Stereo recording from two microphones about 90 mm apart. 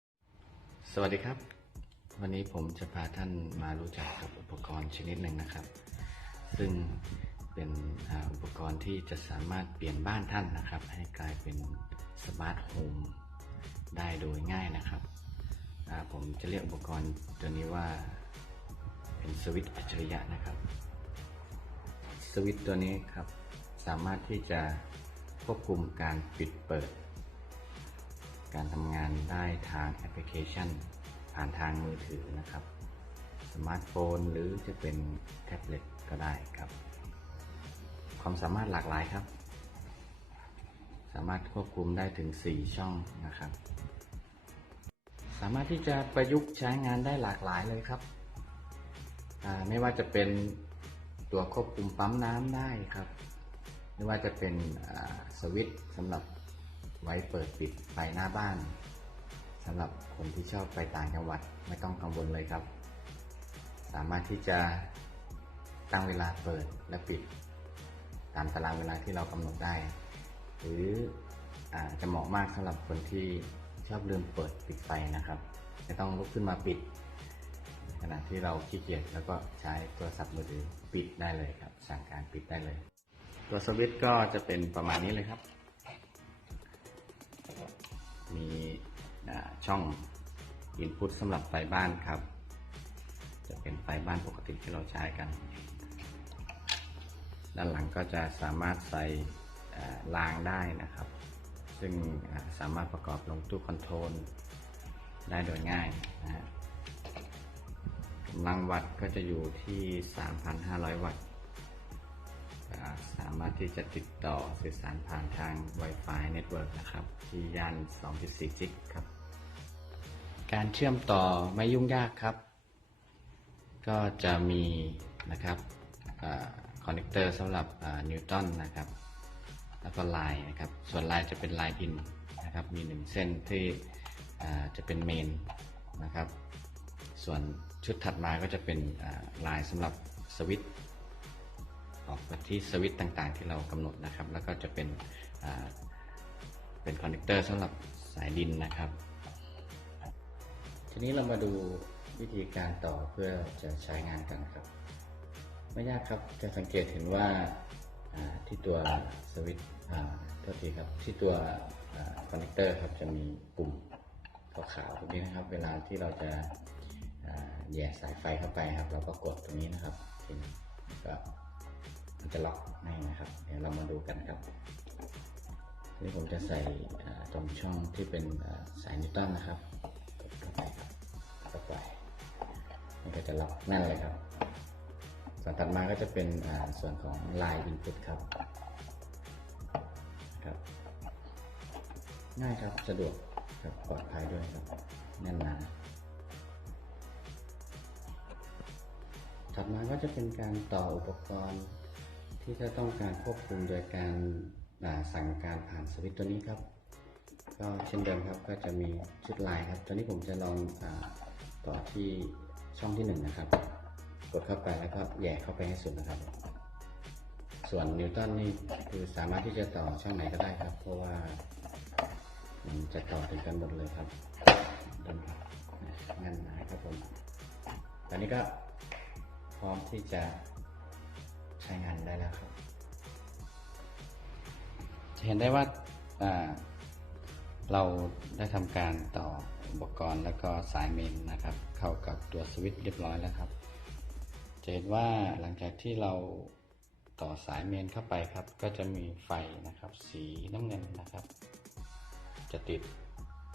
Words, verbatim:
สวัสดีครับวันนี้ผมจะพาท่านมารู้จักกับอุปกรณ์ชนิดหนึ่งนะครับซึ่งเป็นอุปกรณ์ที่จะสามารถเปลี่ยนบ้านท่านนะครับให้กลายเป็นสมาร์ทโฮมได้โดยง่ายนะครับผมจะเรียกอุปกรณ์ตัวนี้ว่าเป็นสวิตช์อัจฉริยะนะครับสวิตช์ตัวนี้ครับสามารถที่จะควบคุมการปิดเปิดการทำงานได้ทางแอปพลิเคชันผ่านทางมือถือนะครับสมาร์ทโฟนหรือจะเป็นแท็บเล็ตก็ได้ครับความสามารถหลากหลายครับสามารถควบคุมได้ถึงสี่ช่องนะครับสามารถที่จะประยุกต์ใช้งานได้หลากหลายเลยครับไม่ว่าจะเป็นตัวควบคุมปั๊มน้ำได้ครับไม่ว่าจะเป็นสวิตช์สำหรับไว้เปิดปิดไฟหน้าบ้านสำหรับคนที่ชอบไปต่างจังหวัดไม่ต้องกังวลเลยครับสามารถที่จะตั้งเวลาเปิดและปิดตามตารางเวลาที่เรากำหนดได้หรืออาจจะเหมาะมากสำหรับคนที่ชอบลืมเปิดปิดไฟนะครับไม่ต้องลุกขึ้นมาปิดขณะที่เราขี้เกียจแล้วก็ใช้โทรศัพท์มือถือปิดได้เลยครับสั่งการปิดได้เลยตัวสวิตช์ก็จะเป็นประมาณนี้เลยครับมีช่อง Input สำหรับไฟบ้านครับจะเป็นไฟบ้านปกติที่เราใช้กันด้านหลังก็จะสามารถใส่รางได้นะครับซึ่งสามารถประกอบลงตู้คอนโทรลได้โดยง่ายนะฮะกำลังวัตต์ก็จะอยู่ที่ สามพันห้าร้อย วัตต์สามารถที่จะติดต่อสื่อสารผ่านทาง Wi-Fi Network นะครับที่ย่าน สองจุดสี่ จิกครับการเชื่อมต่อไม่ยุ่งยากครับก็จะมีนะครับคอนเนคเตอร์สำหรับนิวตันนะครับแล้วก็ไลน์นะครับส่วนไลน์จะเป็นไลน์อินนะครับมีหนึ่งเส้นที่จะเป็นเมนนะครับส่วนชุดถัดมาก็จะเป็นไลน์สำหรับสวิตช์ออกไปที่สวิตช์ต่างๆที่เรากำหนดนะครับแล้วก็จะเป็นเป็นคอนเนคเตอร์สำหรับสายดินนะครับทีนี้เรามาดูวิธีการต่อเพื่อจะใช้งานกันครับไม่ยากครับจะสังเกตเห็นว่าที่ตัวสวิตช์โทษทีครับที่ตัวคอนเนคเตอร์ครับจะมีปุ่มขาวๆตรงนี้นะครับเวลาที่เราจะแย่สายไฟเข้าไปครับเราก็กดตรงนี้นะครับทีนี้ก็มันจะล็อกให้นะครับเดี๋ยวเรามาดูกันครับทีนี้ผมจะใส่ตรงช่องที่เป็นสายนิวตันนะครับกดเข้าไปครับก็ปล่อยมันก็จะล็อกแน่นเลยครับส่วนถัดมาก็จะเป็นส่วนของ Line Input ครับครับง่ายครับสะดวกครับปลอดภัยด้วยครับแน่นหนาถัดมาก็จะเป็นการต่ออุปกรณ์ที่จะต้องการควบคุมโดยการสั่งการผ่านสวิตช์ตัวนี้ครับก็เช่นเดิมครับก็จะมีชุดไลน์ครับตอนนี้ผมจะลองต่อที่ช่องที่หนึ่งนะครับกดเข้าไปแล้วก็แยกเข้าไปให้สุดนะครับส่วนนิวตันนี่คือสามารถที่จะต่อช่องไหนก็ได้ครับเพราะว่ามันจะต่อถึงกันหมดเลยครับดูครับงั้นนะครับผมตอนนี้ก็พร้อมที่จะใช้งานได้แล้วครับจะเห็นได้ว่าเราได้ทำการต่ออุปกรณ์แล้วก็สายเมนนะครับเข้ากับตัวสวิตช์เรียบร้อยแล้วครับจะเห็นว่าหลังจากที่เราต่อสายเมนเข้าไปครับก็จะมีไฟนะครับสีน้ำเงินนะครับจะติด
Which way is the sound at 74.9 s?
35° right (ahead or behind).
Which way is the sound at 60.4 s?
35° right (ahead or behind).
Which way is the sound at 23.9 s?
Centre (ahead or behind).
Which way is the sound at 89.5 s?
30° right (ahead or behind).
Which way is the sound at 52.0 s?
35° right (ahead or behind).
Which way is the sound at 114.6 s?
10° right (ahead or behind).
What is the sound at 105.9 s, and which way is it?
Speech, centre (ahead or behind).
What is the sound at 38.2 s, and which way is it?
Speech, 30° right (ahead or behind).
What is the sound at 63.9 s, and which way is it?
Speech, 30° right (ahead or behind).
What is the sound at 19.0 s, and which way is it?
Music, centre (ahead or behind).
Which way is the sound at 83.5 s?
30° right (ahead or behind).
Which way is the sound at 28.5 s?
Centre (ahead or behind).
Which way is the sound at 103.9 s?
Centre (ahead or behind).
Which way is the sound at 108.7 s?
Centre (ahead or behind).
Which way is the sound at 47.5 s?
35° right (ahead or behind).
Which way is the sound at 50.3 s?
Centre (ahead or behind).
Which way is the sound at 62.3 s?
35° right (ahead or behind).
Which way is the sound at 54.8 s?
35° right (ahead or behind).